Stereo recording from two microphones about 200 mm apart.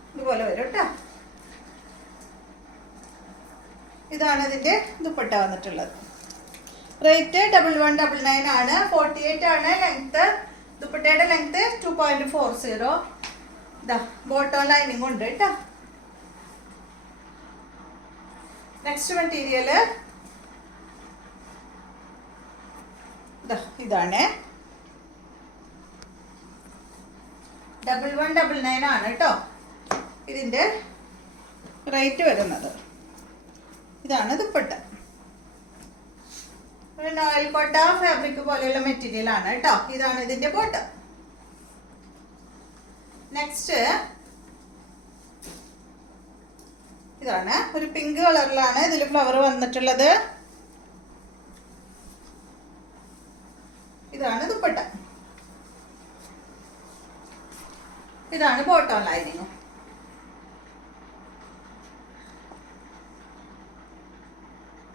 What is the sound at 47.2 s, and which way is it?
A woman's voice, 15° right (ahead or behind).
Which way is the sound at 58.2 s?
15° right (ahead or behind).